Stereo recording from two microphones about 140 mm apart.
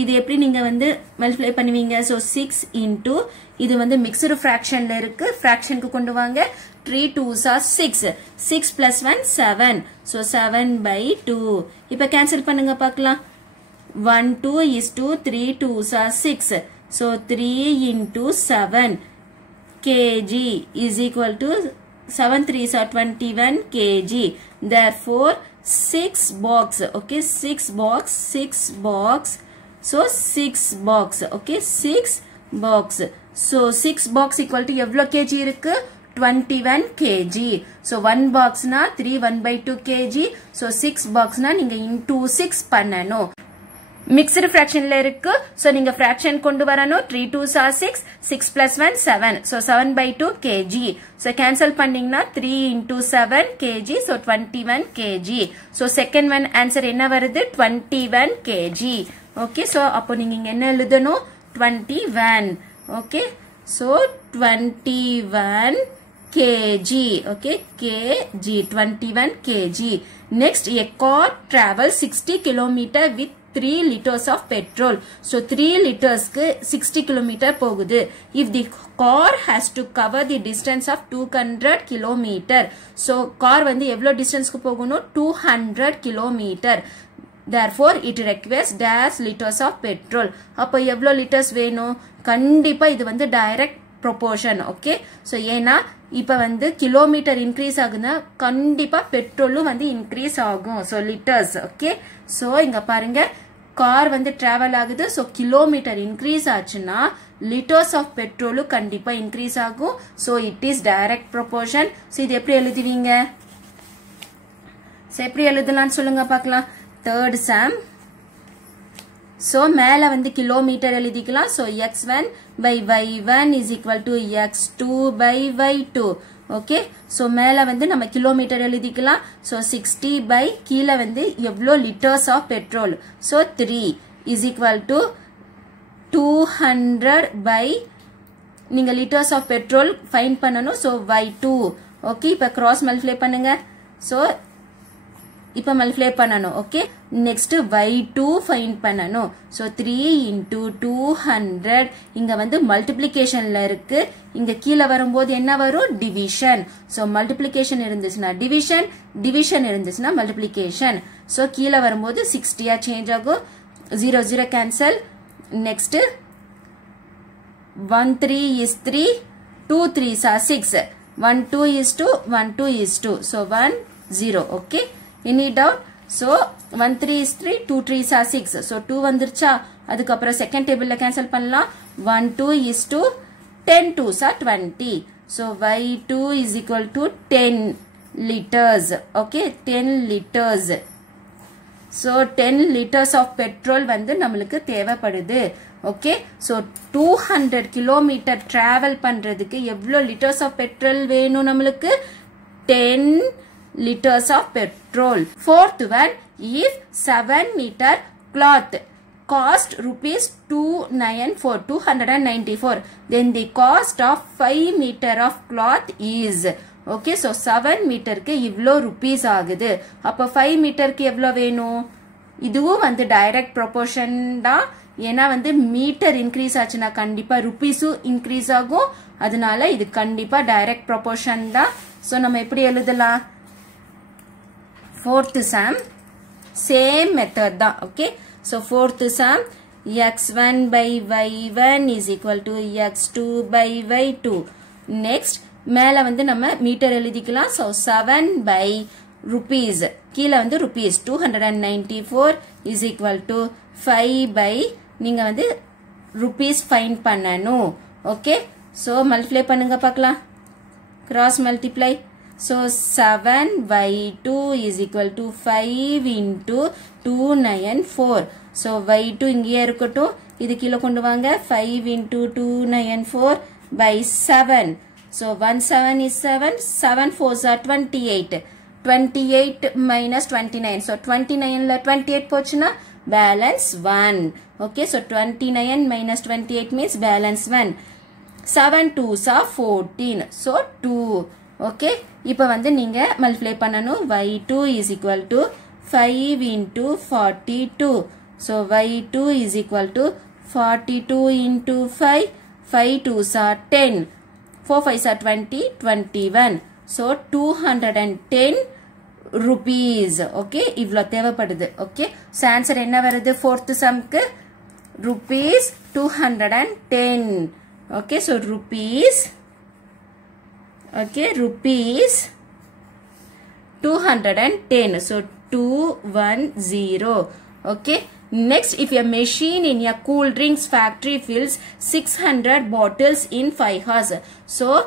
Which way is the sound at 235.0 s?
15° right (ahead or behind).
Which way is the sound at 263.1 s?
35° right (ahead or behind).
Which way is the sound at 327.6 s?
30° right (ahead or behind).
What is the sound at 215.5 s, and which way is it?
A woman's voice, 30° right (ahead or behind).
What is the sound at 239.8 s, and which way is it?
A woman's voice, 40° right (ahead or behind).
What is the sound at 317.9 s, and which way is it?
A woman's voice, 35° right (ahead or behind).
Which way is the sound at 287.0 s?
40° right (ahead or behind).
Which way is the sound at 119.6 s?
25° right (ahead or behind).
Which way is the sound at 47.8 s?
15° right (ahead or behind).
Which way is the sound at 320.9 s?
45° right (ahead or behind).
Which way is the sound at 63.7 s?
30° right (ahead or behind).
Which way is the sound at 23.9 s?
45° right (ahead or behind).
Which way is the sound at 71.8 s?
35° right (ahead or behind).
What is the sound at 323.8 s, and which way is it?
A woman's voice, 30° right (ahead or behind).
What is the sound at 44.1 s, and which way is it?
A woman's voice, 10° right (ahead or behind).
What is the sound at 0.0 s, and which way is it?
A woman's voice, 45° right (ahead or behind).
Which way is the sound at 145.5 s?
30° right (ahead or behind).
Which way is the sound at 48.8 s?
10° right (ahead or behind).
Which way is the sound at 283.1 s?
40° right (ahead or behind).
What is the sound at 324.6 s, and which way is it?
A woman's voice, 45° right (ahead or behind).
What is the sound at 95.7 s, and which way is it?
A woman's voice, 25° right (ahead or behind).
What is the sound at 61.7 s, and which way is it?
A woman's voice, 15° right (ahead or behind).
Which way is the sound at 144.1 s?
35° right (ahead or behind).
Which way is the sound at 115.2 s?
15° right (ahead or behind).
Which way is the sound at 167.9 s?
35° right (ahead or behind).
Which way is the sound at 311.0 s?
40° right (ahead or behind).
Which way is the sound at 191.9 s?
35° right (ahead or behind).